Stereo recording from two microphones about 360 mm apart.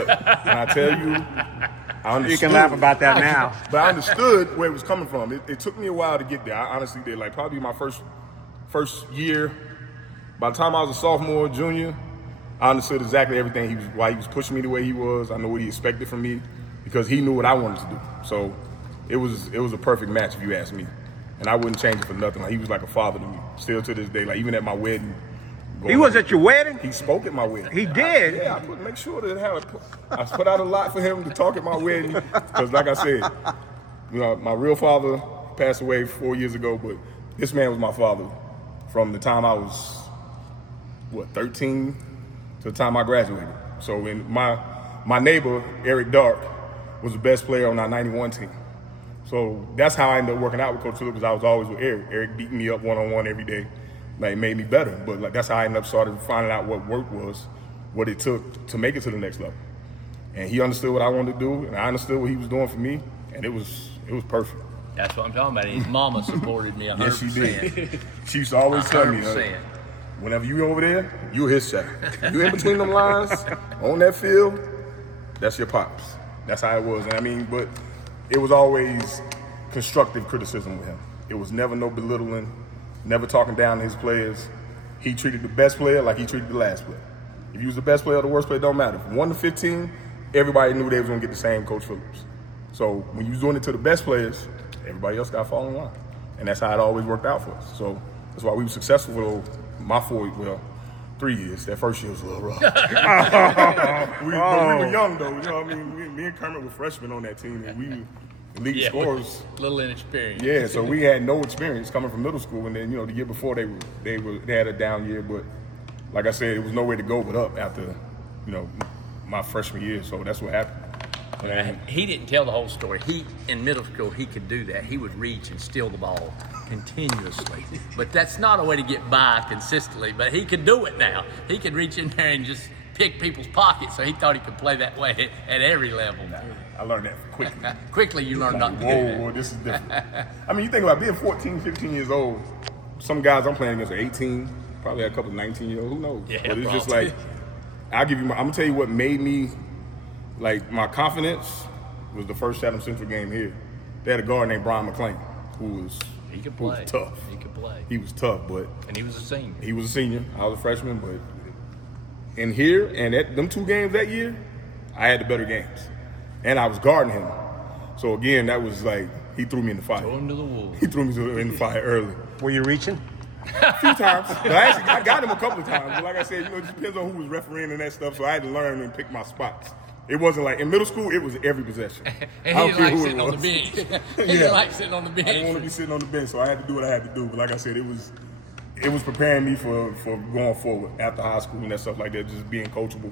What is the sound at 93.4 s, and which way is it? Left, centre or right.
Speech, centre.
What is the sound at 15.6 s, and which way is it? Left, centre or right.
Speech, centre.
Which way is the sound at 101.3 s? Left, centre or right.
Centre.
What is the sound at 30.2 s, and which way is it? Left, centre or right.
A man's voice, centre.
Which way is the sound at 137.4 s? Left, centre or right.
Centre.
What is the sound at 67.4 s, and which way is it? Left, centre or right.
Speech, left.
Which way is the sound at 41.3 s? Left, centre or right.
Centre.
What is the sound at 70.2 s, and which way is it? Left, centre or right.
Speech, left.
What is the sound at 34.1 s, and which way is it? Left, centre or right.
A man's voice, centre.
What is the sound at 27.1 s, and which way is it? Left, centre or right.
A man's voice, centre.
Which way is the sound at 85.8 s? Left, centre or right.
Left.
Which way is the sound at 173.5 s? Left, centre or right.
Right.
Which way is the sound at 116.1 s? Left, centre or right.
Centre.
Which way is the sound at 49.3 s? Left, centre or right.
Centre.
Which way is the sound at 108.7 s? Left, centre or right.
Centre.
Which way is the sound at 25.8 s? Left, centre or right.
Centre.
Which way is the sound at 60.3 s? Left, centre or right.
Centre.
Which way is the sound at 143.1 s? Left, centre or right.
Centre.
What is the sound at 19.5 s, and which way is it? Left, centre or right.
A man's voice, centre.